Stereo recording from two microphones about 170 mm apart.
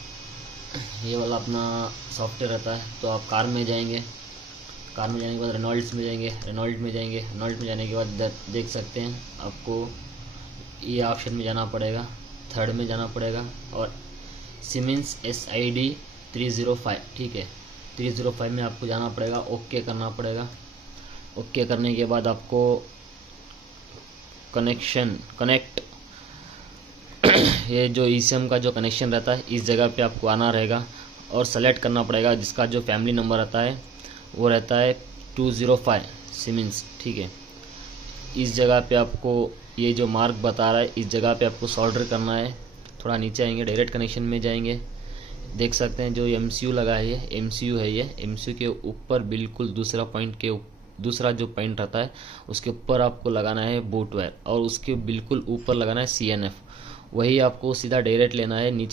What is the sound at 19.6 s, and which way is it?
Speech, 40° right (ahead or behind).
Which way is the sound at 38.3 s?
30° right (ahead or behind).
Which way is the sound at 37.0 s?
35° right (ahead or behind).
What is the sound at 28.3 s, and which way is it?
Speech, 35° right (ahead or behind).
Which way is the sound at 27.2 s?
35° right (ahead or behind).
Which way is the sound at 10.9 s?
40° right (ahead or behind).